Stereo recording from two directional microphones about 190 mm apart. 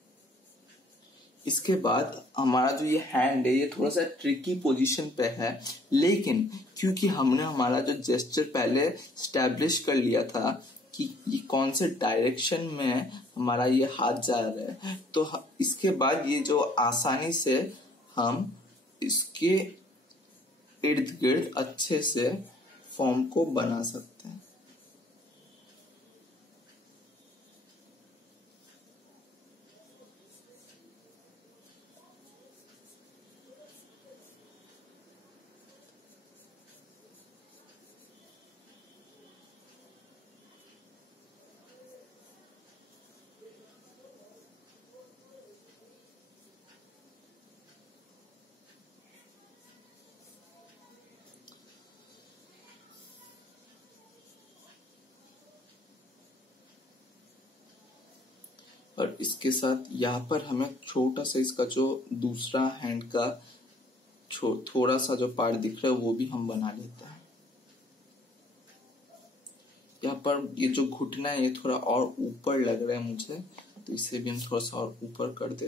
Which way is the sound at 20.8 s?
20° left (ahead or behind).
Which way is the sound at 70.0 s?
25° left (ahead or behind).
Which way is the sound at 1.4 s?
20° left (ahead or behind).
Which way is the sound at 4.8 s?
20° left (ahead or behind).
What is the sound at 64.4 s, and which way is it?
Speech, 25° left (ahead or behind).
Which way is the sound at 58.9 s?
25° left (ahead or behind).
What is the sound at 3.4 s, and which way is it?
Speech, centre (ahead or behind).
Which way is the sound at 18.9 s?
20° left (ahead or behind).